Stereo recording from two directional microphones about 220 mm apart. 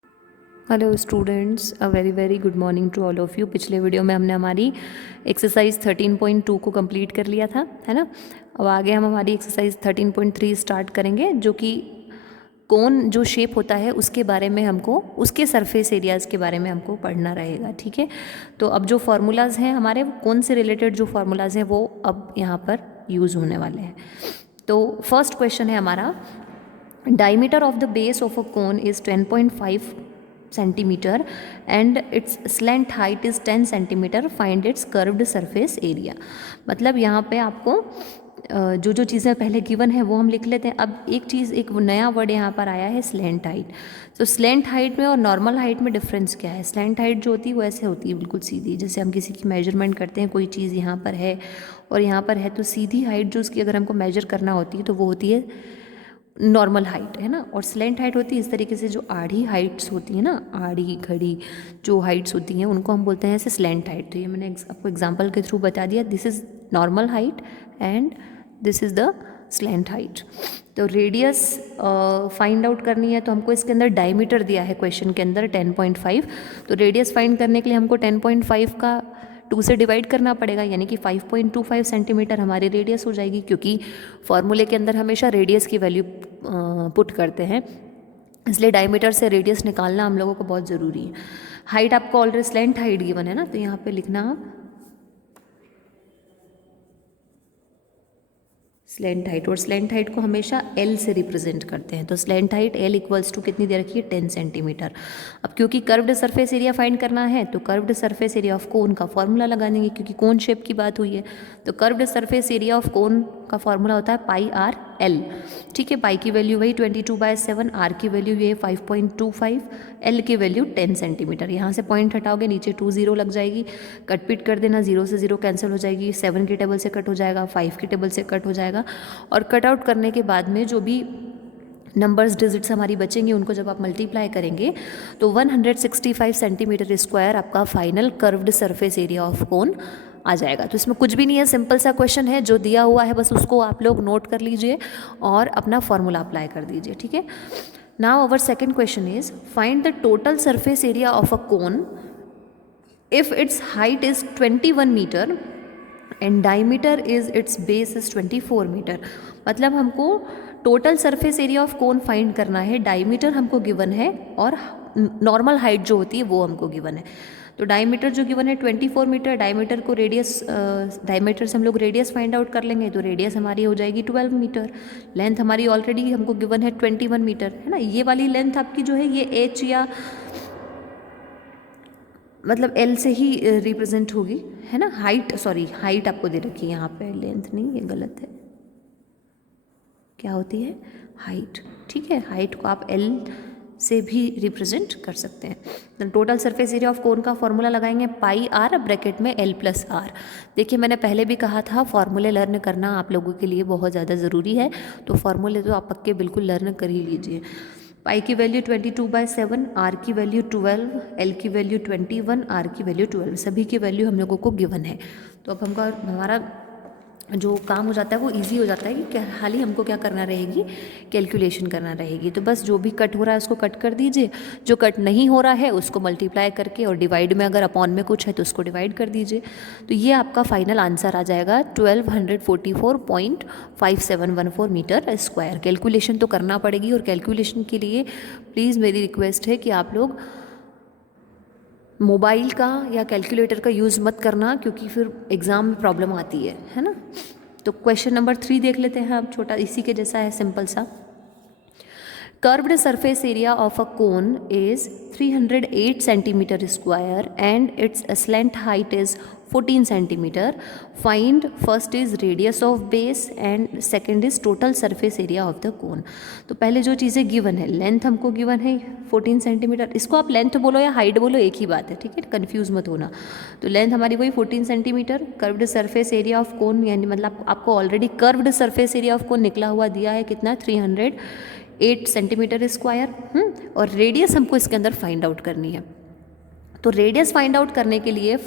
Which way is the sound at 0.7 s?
50° left (ahead or behind).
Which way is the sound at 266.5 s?
50° left (ahead or behind).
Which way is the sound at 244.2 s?
50° left (ahead or behind).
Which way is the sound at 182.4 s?
50° left (ahead or behind).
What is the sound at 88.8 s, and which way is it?
A woman's voice, 55° left (ahead or behind).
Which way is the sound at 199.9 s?
50° left (ahead or behind).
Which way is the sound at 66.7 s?
50° left (ahead or behind).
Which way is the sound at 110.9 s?
50° left (ahead or behind).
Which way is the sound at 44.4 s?
50° left (ahead or behind).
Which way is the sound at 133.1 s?
50° left (ahead or behind).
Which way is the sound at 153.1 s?
50° left (ahead or behind).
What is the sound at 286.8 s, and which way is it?
A woman's voice, 50° left (ahead or behind).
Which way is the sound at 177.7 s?
45° left (ahead or behind).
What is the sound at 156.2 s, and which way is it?
A woman's voice, 50° left (ahead or behind).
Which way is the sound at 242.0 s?
50° left (ahead or behind).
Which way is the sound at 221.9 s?
50° left (ahead or behind).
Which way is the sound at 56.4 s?
50° left (ahead or behind).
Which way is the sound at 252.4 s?
50° left (ahead or behind).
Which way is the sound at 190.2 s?
45° left (ahead or behind).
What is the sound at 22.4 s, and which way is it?
A woman's voice, 50° left (ahead or behind).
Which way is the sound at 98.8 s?
40° left (ahead or behind).